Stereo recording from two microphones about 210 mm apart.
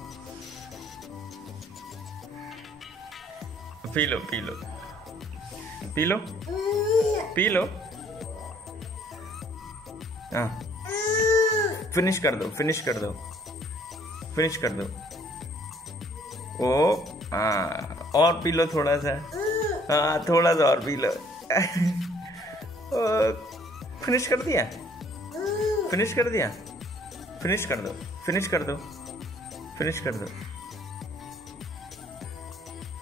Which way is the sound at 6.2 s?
Centre (ahead or behind).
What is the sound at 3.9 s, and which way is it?
Speech, 5° left (ahead or behind).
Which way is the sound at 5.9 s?
10° left (ahead or behind).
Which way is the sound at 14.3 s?
15° left (ahead or behind).